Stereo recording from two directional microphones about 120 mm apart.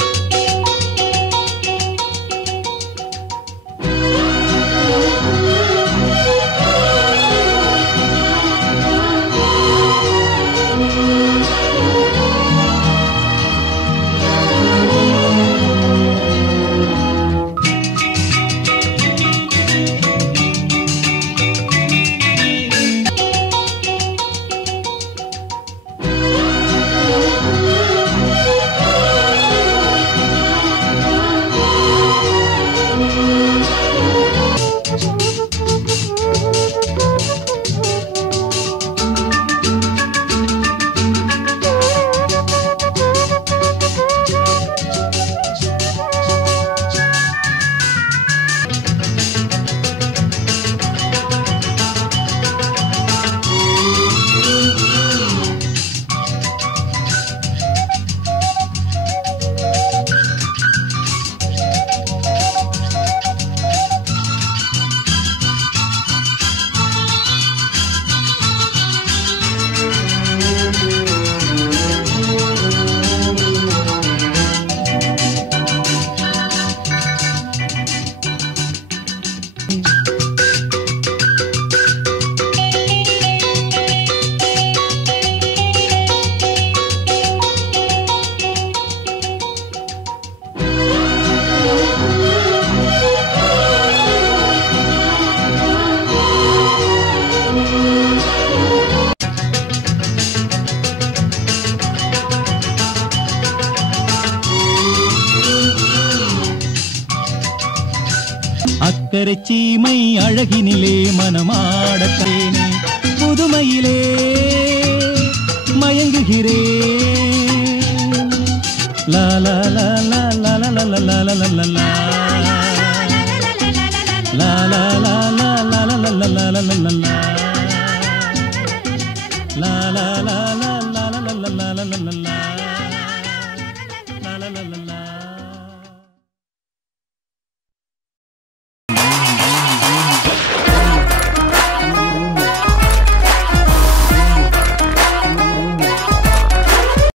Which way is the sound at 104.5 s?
45° right (ahead or behind).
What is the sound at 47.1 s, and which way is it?
Music, 25° right (ahead or behind).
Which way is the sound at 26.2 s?
45° right (ahead or behind).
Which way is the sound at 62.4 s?
20° right (ahead or behind).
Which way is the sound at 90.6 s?
45° right (ahead or behind).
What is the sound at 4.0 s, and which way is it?
Music, 45° right (ahead or behind).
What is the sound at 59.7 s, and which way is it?
Music, 20° right (ahead or behind).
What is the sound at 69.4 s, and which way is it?
Music, 20° right (ahead or behind).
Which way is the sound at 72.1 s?
50° right (ahead or behind).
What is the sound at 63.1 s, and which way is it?
Music, 25° right (ahead or behind).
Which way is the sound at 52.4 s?
20° right (ahead or behind).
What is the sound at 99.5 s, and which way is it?
Music, 25° right (ahead or behind).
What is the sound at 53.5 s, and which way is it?
Music, 45° right (ahead or behind).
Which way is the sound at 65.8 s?
55° right (ahead or behind).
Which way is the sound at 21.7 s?
25° right (ahead or behind).